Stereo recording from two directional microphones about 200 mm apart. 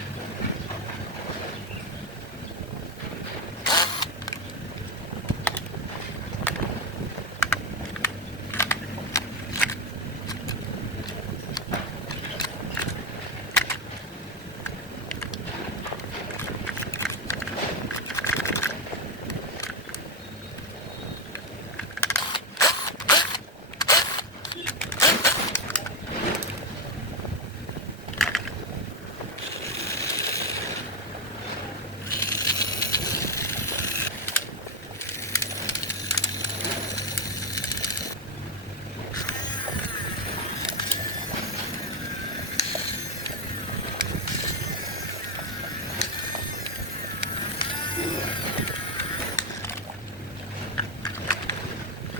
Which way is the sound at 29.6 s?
15° left (ahead or behind).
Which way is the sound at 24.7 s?
15° left (ahead or behind).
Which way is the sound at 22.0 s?
20° left (ahead or behind).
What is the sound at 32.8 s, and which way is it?
Vehicle, 15° left (ahead or behind).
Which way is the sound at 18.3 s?
15° left (ahead or behind).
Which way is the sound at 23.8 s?
20° left (ahead or behind).